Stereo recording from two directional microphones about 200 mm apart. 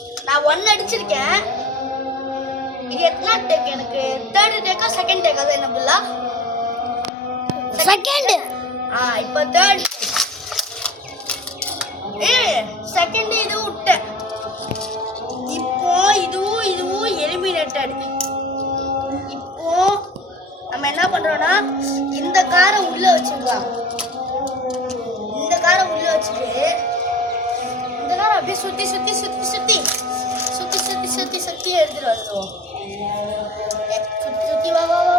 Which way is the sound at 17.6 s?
Centre (ahead or behind).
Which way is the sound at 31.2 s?
15° right (ahead or behind).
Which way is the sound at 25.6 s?
15° right (ahead or behind).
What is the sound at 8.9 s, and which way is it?
Music, 10° right (ahead or behind).